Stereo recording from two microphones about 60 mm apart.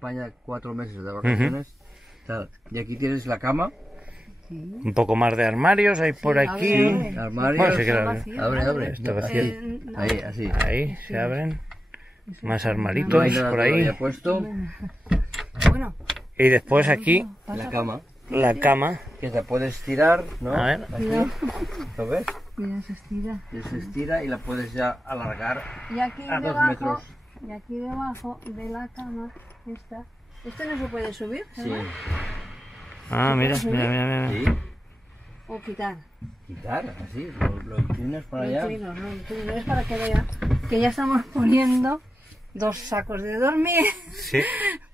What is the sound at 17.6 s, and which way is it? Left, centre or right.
Speech, right.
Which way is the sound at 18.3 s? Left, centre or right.
Right.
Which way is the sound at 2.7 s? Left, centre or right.
Right.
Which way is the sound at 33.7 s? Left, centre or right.
Left.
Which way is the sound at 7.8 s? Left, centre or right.
Right.